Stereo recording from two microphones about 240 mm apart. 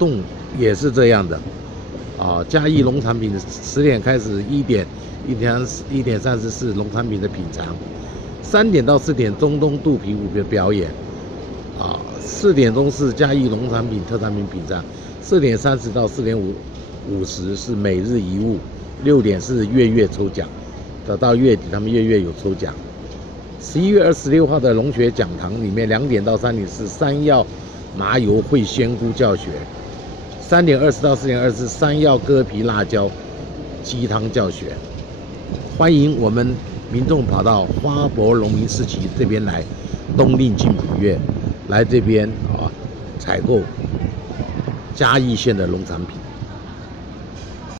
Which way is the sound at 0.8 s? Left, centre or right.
Right.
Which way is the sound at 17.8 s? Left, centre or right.
Right.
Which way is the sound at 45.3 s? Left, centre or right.
Right.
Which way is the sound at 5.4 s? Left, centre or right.
Right.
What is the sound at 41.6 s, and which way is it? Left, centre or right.
Speech, right.